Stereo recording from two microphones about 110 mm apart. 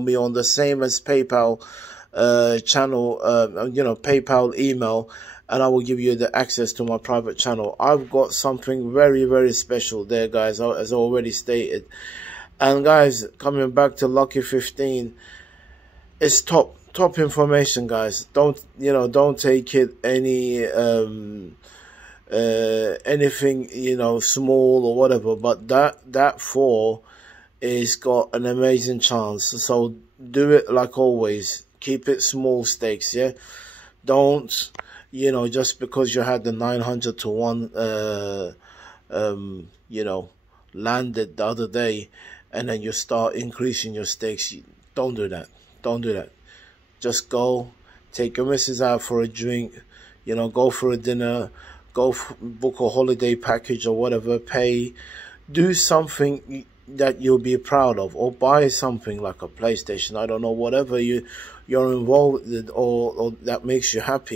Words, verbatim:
me on the same as PayPal uh, channel, uh, you know, PayPal email, and I will give you the access to my private channel. I've got something very, very special there, guys, as I already stated. And guys, coming back to Lucky fifteen, it's top, top information, guys. Don't, you know, don't take it any, um, uh, anything, you know, small or whatever, but that, that four is got an amazing chance. So do it like always. Keep it small stakes, yeah? Don't, you know, just because you had the nine hundred to one, uh, um, you know, landed the other day, and then you start increasing your stakes. Don't do that. Don't do that. Just go, take your missus out for a drink, you know, go for a dinner, go f book a holiday package or whatever, pay, do something that you'll be proud of, or buy something like a PlayStation, I don't know, whatever you, you're involved with, or, or that makes you happy.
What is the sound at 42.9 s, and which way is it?
A man's voice, 25° left (ahead or behind).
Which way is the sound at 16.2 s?
20° left (ahead or behind).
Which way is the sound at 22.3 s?
15° left (ahead or behind).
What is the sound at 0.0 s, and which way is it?
Speech, 25° left (ahead or behind).